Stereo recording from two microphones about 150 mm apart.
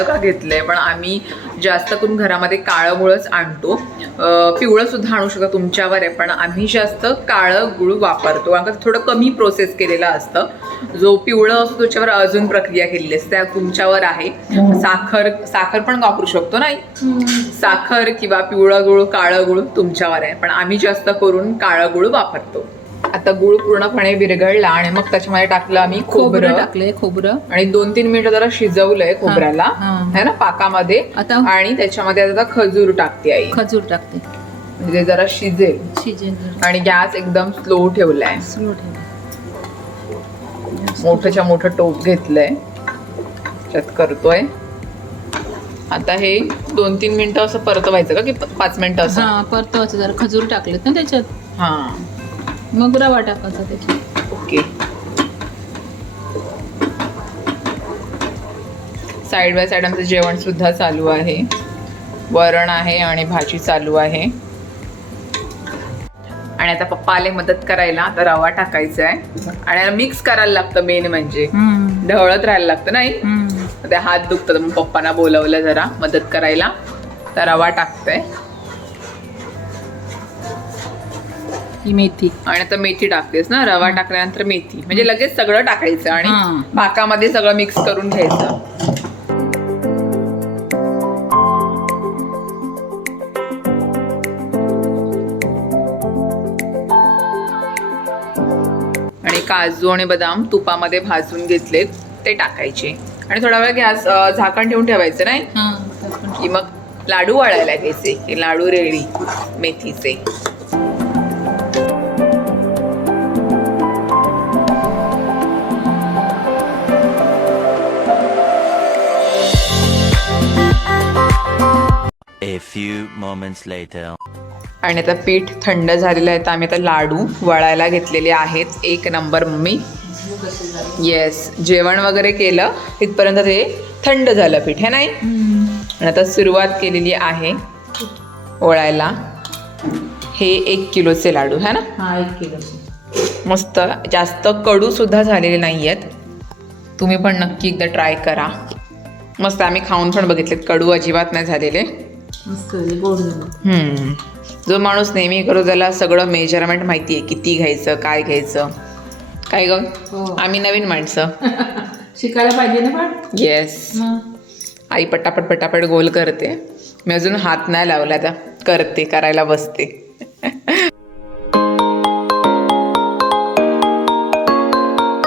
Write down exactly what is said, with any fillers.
का घेतलंय, पण आम्ही जास्त करून घरामध्ये काळं गुळच आणतो. पिवळं सुद्धा आणू शकता, तुमच्यावर आहे, पण आम्ही जास्त काळं गुळ वापरतो कारण का थोडं कमी प्रोसेस केलेलं असतं. जो पिवळं असतो त्याच्यावर अजून प्रक्रिया केलेली असते, त्या तुमच्यावर आहे. साखर साखर पण वापरू शकतो नाही, साखर किंवा पिवळं गुळ काळं गुळ तुमच्यावर आहे, पण आम्ही जास्त करून काळं गुळ वापरतो. आता गुळ पूर्णपणे विरघळला आणि मग त्याच्यामध्ये टाकलं आम्ही खोबरं टाकलंय खोबरं आणि दोन तीन मिनिटं जरा शिजवलंय खोबऱ्याला है ना पाकामध्ये. आता आणि त्याच्यामध्ये आता खजूर टाकते आई, खजूर टाकते म्हणजे जरा शिजेल शिजेल आणि गॅस एकदम स्लो ठेवलाय, स्लो ठेवलाय. मोठ्याच्या मोठं टोप घेतलंय, त्यात करतोय. आता हे दोन तीन मिनिटं असं परतवायचं का की पाच मिनिटं असं परतवायचं. जरा खजूर टाकलेत ना त्याच्यात, हा मग रवा टाकायचा त्याच्यात. ओके, साईड बाय साईड आमचं जेवण सुद्धा चालू आहे. वरण आहे आणि भाजी चालू आहे. आणि आता पप्पा आले मदत करायला. आता रवा टाकायचा आहे आणि मिक्स करायला लागतं, मेन म्हणजे ढवळत राहायला लागतं नाही, ते हात दुखतात. मग पप्पांना बोलवलं जरा मदत करायला, तर रवा टाकतंय. ही मेथी आणि आता मेथी टाकतेस ना, रवा टाकल्यानंतर मेथी, म्हणजे लगेच सगळं टाकायचं आणि पाकामध्ये सगळं मिक्स करून घ्यायचं. आणि काजू आणि बदाम तुपामध्ये भाजून घेतलेत ते टाकायचे आणि थोडा वेळ गॅस झाकण ठेवून ठेवायचं नाही की मग लाडू वळायला घ्यायचे की लाडू रेडी मेथीचे. A few moments later. आणि आता पीठ थंड झालेलं आहे, तर आम्ही आता लाडू वळायला घेतलेले आहेत. एक नंबर मम्मी. येस, जेवण वगैरे केलं तिथपर्यंत ते थंड झालं पीठ है नाही. आणि आता सुरुवात केलेली आहे वळायला. हे एक किलोचे लाडू है ना. हा एक किलोचे मस्त, जास्त कडू सुद्धा झालेले नाही आहेत. तुम्ही पण नक्की एकदा ट्राय करा. मस्त, आम्ही खाऊन पण बघितले, कडू अजिबात नाही झालेले. हम्म, जो माणूस नेहमी करू त्याला सगळं मेजरमेंट माहिती आहे, किती घ्यायचं काय घ्यायचं काय ग. आम्ही नवीन माणसं शिकायला पाहिजे ना. पण येस, आई पटापट पटापट गोल करते, मी अजून हात नाही लावला, आता करते करायला बसते.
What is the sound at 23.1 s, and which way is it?
Speech, 10° right (ahead or behind).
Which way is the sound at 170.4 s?
15° left (ahead or behind).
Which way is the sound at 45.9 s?
15° right (ahead or behind).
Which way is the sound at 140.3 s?
15° left (ahead or behind).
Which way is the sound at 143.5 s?
10° left (ahead or behind).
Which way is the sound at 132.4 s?
10° left (ahead or behind).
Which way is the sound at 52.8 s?
90° right.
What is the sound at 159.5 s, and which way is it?
A woman's voice, 45° left (ahead or behind).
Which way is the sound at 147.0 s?
5° left (ahead or behind).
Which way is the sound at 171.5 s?
Centre (ahead or behind).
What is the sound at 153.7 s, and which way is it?
A woman's voice, 15° left (ahead or behind).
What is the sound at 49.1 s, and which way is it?
Speech, 90° right.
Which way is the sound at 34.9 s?
5° left (ahead or behind).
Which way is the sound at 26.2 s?
90° right.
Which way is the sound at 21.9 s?
10° left (ahead or behind).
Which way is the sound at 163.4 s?
35° left (ahead or behind).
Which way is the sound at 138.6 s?
10° left (ahead or behind).